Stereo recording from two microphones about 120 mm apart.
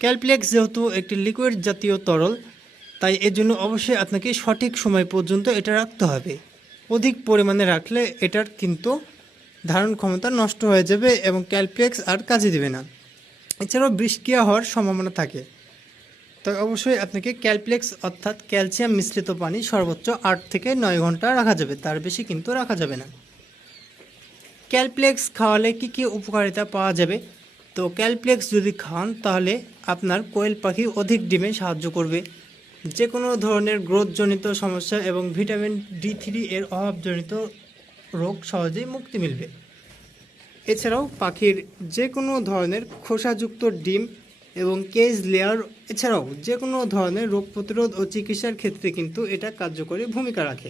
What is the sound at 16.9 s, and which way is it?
Speech, centre (ahead or behind).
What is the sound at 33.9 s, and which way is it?
Speech, 20° left (ahead or behind).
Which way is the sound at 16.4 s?
Centre (ahead or behind).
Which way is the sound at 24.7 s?
15° left (ahead or behind).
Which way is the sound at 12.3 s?
25° left (ahead or behind).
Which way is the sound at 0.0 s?
10° left (ahead or behind).